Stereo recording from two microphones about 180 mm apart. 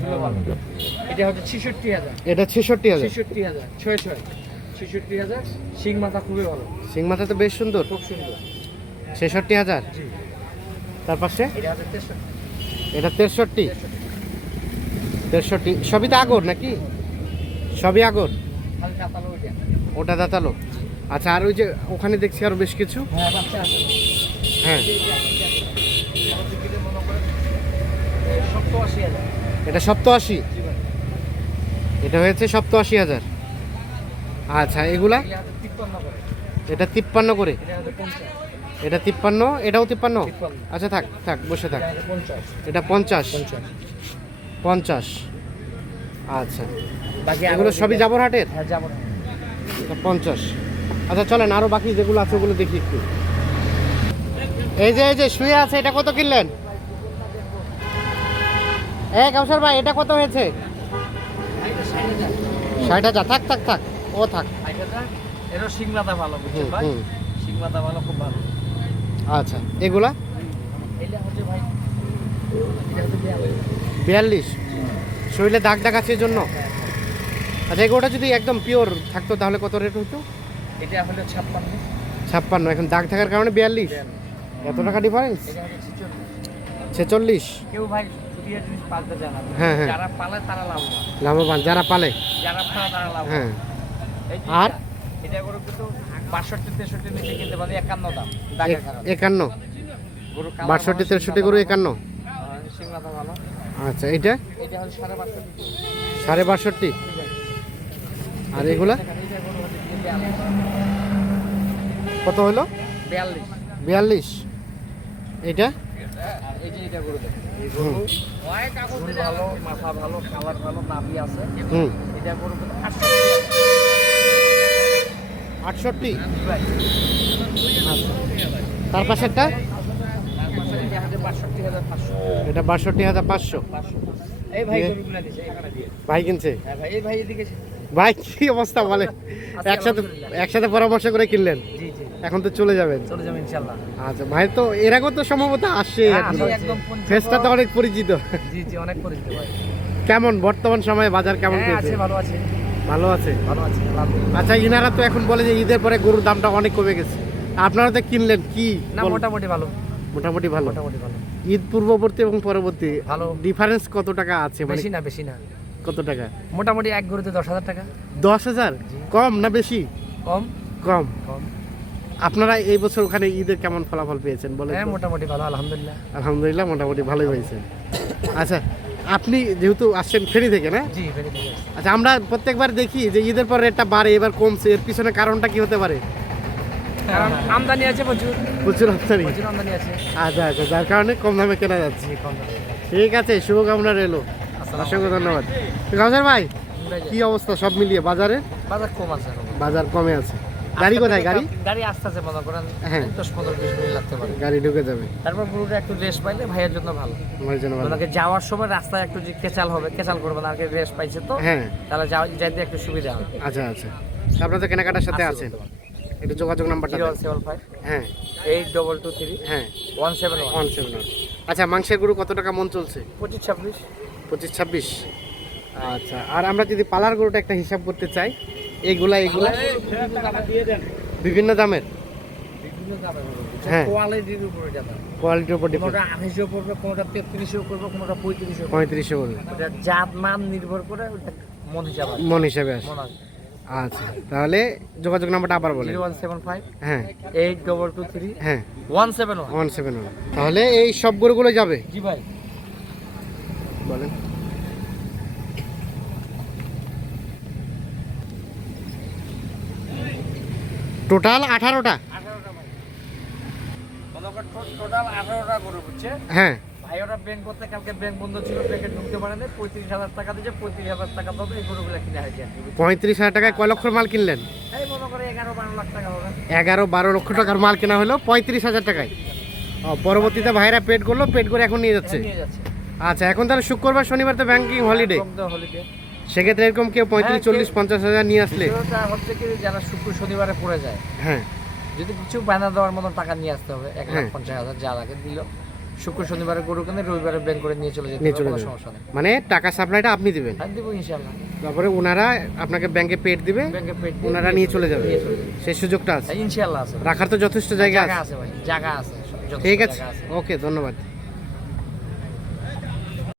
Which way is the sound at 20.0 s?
Centre (ahead or behind).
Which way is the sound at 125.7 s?
Centre (ahead or behind).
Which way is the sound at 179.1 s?
5° right (ahead or behind).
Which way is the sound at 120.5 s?
20° right (ahead or behind).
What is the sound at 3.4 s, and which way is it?
Speech, 55° right (ahead or behind).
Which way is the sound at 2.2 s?
5° left (ahead or behind).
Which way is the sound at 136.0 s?
Centre (ahead or behind).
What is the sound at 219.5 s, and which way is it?
Speech, centre (ahead or behind).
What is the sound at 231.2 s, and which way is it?
A man's voice, centre (ahead or behind).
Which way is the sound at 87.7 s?
15° left (ahead or behind).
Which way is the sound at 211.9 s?
10° right (ahead or behind).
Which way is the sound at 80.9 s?
80° right.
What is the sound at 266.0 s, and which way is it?
Speech, 5° right (ahead or behind).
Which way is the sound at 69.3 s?
5° left (ahead or behind).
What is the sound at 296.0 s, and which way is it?
A man's voice, 5° right (ahead or behind).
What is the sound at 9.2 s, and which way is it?
Speech, 5° left (ahead or behind).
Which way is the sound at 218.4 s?
10° right (ahead or behind).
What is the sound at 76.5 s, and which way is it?
Vehicle, 45° right (ahead or behind).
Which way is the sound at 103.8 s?
5° left (ahead or behind).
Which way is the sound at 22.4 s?
5° right (ahead or behind).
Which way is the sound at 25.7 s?
70° right (ahead or behind).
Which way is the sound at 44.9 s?
Centre (ahead or behind).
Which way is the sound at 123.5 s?
20° right (ahead or behind).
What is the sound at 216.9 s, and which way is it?
Speech, 10° right (ahead or behind).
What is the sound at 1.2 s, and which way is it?
Speech, 50° right (ahead or behind).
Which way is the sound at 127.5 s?
80° right.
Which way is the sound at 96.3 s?
Centre (ahead or behind).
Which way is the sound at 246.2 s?
5° right (ahead or behind).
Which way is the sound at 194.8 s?
5° left (ahead or behind).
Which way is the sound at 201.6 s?
5° left (ahead or behind).